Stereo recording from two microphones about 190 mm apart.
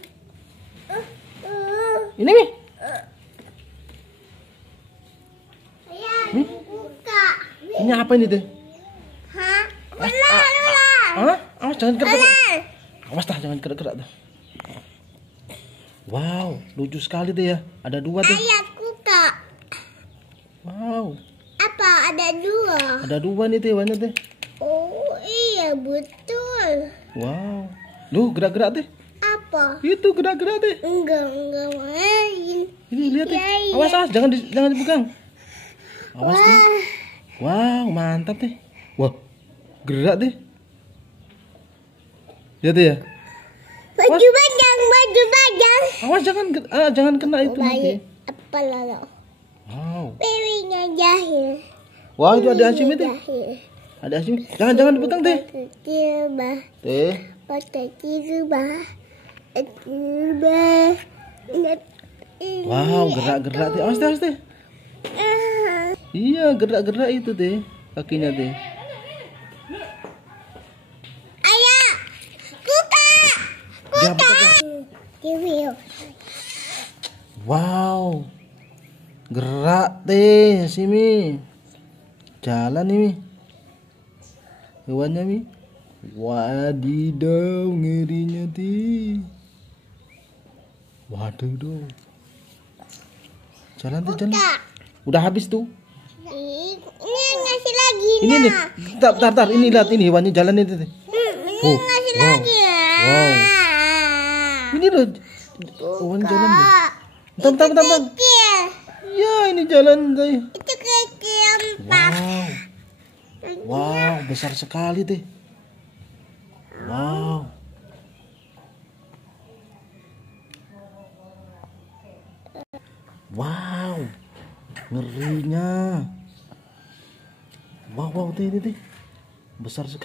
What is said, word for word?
Ini Mi. Mi? Buka. Ini apa ini tuh? Hah? Ular, ular. Hah? Awas jangan gerak. Awas dah jangan gerak-gerak tuh. Wow, lucu sekali tuh ya. Ada dua tuh. Ayat kuka. Wow. Apa? Ada dua. Ada dua nih tuh hewannya tuh. Oh iya betul. Wow. Duh gerak-gerak tuh. Apa? Itu gerak-gerak deh. Enggak, enggak main. Ini lihat deh. Ya, ya. Awas, awas, jangan di, jangan dipegang. Awas Wah. deh. Wow, mantap deh. Wah, gerak deh. Lihat deh ya. Baju panjang, baju panjang. Awas jangan ah, jangan kena itu nanti. Apa lalu? Wow. Pipinya jahil. Wah, itu ada Hashim itu. Ada Hashim. Jangan jangan dipegang deh. Teh. Wow, gerak-gerak deh. Awas deh, awas deh. Iya, gerak-gerak itu deh kakinya deh. Ayah, kuka, kuka. Wow, gerak deh sini. Jalan nih Mi. Hewannya Mi. Wadidaw, ngerinya ti. Waduh dong. Jalan tuh jalan. Udah habis tuh. Ini ngasih lagi. Ini nih. Tar tar tar. Ini lihat ini hewannya jalan itu. Hmm, ini oh, ngasih wow. lagi ya. Wow. Ini loh. Hewan jalan tuh. Bentar bentar bentar. Ya ini jalan tuh. Itu kecil. Wow. Wow, besar sekali deh. Wow. Wow. Ngerinya. Wow, wow, tuh ini tuh. Besar sekali.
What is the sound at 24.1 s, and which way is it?
Finger snapping, 55° right (ahead or behind).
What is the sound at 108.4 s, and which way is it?
Babbling, 55° right (ahead or behind).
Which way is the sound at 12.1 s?
30° right (ahead or behind).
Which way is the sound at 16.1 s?
Centre (ahead or behind).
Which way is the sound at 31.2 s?
55° right (ahead or behind).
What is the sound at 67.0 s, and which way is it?
Speech, 50° left (ahead or behind).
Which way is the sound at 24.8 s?
55° right (ahead or behind).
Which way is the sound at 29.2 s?
30° right (ahead or behind).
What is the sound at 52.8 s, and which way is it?
A child's voice, 65° right (ahead or behind).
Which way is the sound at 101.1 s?
45° right (ahead or behind).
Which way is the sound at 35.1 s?
65° right (ahead or behind).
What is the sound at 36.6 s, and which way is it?
Babbling, 65° right (ahead or behind).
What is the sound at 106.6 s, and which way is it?
Babbling, 55° right (ahead or behind).